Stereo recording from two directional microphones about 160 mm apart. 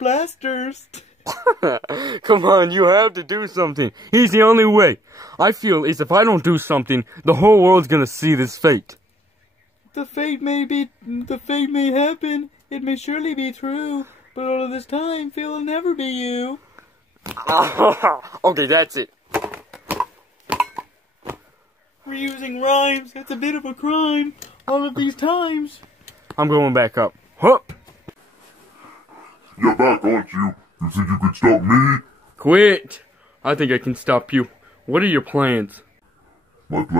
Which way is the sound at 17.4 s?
15° right (ahead or behind).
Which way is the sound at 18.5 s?
20° right (ahead or behind).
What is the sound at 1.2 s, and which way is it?
Speech, 20° right (ahead or behind).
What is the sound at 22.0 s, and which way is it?
Speech, 50° left (ahead or behind).